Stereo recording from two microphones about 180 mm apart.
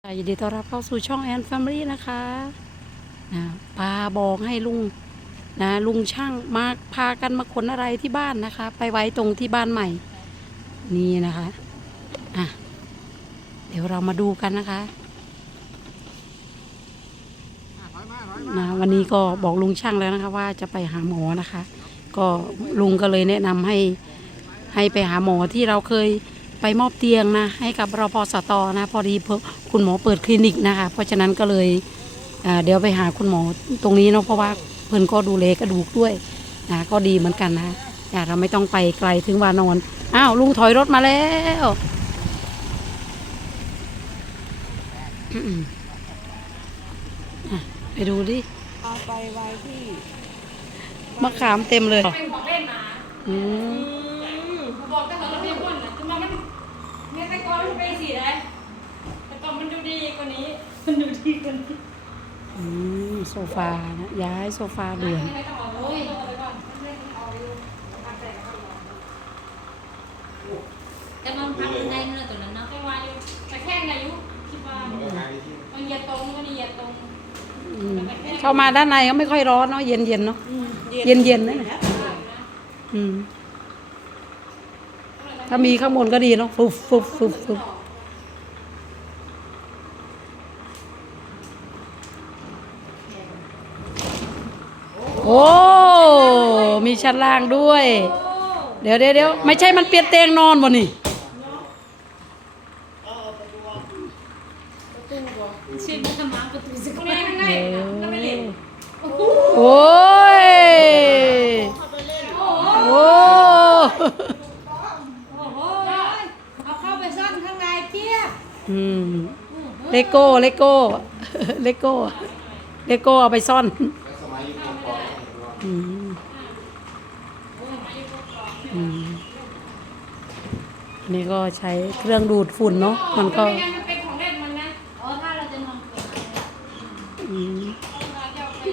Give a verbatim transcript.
ยินดีต้อนรับเข้าสู่ช่องแอนแฟมิลี่นะคะนะป้าบอกให้ลุงนะลุงช่างมาพากันมาขนอะไรที่บ้านนะคะไปไว้ตรงที่บ้านใหม่นี่นะคะอ่ะเดี๋ยวเรามาดูกันนะคะนะวันนี้ก็บอกลุงช่างแล้วนะคะว่าจะไปหาหมอนะคะก็ลุงก็เลยแนะนำให้ให้ไปหาหมอที่เราเคยไปมอบเตียงนะให้กับรพสตนะพอดีคุณหมอเปิดคลินิกนะคะเพราะฉะนั้นก็เลยเดี๋ยวไปหาคุณหมอตรงนี้เนาะเพราะว่าเพิ่นก็ดูแลกระดูกด้วยนะก็ดีเหมือนกันนะอย่าเราไม่ต้องไปไกลถึงวานอนอ้าวลุงถอยรถมาแล้วไปดูดิเอาไปไว้ที่มะขามเต็มเลยเป็นของเล่นนะอืมบอกกันตอนเราเป็นคนนะคือมันเนี่ยแต่ก่อนมันเป็นสีอะไรแต่ก่อนมันดูดีกว่านี้มันดูดีกว่านี้อืมโซฟานะย้ายโซฟาด่วนไม่ต้องเอาเลยแต่มันพักในเนื้อตัวนั้นเนาะแต่ว่าแต่แค่ไงยุคิดว่ามันเย็นตรงมันเย็นตรงเข้ามาด้านในก็ไม่ค่อยร้อนเนาะเย็นเย็นเนาะเย็นเย็นนะอืมถ้ามีข้างบนก็ดีเนาะฟุบฟุบฟุบฟุบโอ้มีชั้นล่างด้วยเดี๋ยวเดี๋ยวเดี๋ยวไม่ใช่มันเปลี่ยนเตียงนอนบ่นี่ชิดมาทำมาประตูสิก็ไม่ได้ไงก็ไม่เล่นโอ้ยโอ้เอาเข้าไปซ่อนข้างในเพี้ยอืมเลโก้เลโก้เลโก้เลโก้เอาไปซ่อนอืมอืมอันนี้ก็ใช้เครื่องดูดฝุ่นเนาะมันก็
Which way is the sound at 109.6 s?
5° left (ahead or behind).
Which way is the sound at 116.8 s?
55° right (ahead or behind).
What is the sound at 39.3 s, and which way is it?
Speech, 20° left (ahead or behind).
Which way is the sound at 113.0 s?
5° left (ahead or behind).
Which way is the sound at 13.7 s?
Centre (ahead or behind).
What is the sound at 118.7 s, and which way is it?
Speech, 10° left (ahead or behind).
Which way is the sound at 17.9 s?
20° left (ahead or behind).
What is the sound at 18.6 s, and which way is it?
Speech, 5° left (ahead or behind).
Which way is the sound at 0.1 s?
5° left (ahead or behind).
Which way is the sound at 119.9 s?
Centre (ahead or behind).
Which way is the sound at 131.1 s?
5° left (ahead or behind).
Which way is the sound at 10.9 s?
Centre (ahead or behind).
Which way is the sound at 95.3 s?
5° left (ahead or behind).